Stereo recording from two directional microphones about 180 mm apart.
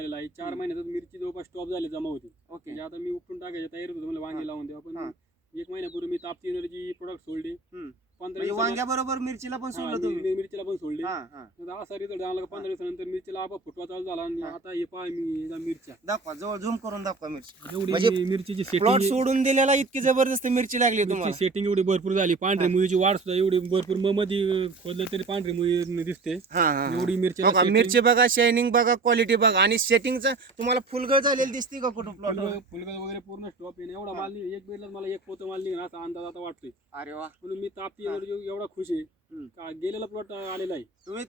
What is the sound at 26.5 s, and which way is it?
Speech, 50° right (ahead or behind).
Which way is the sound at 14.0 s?
15° right (ahead or behind).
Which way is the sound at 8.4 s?
15° right (ahead or behind).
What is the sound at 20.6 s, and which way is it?
Speech, 45° right (ahead or behind).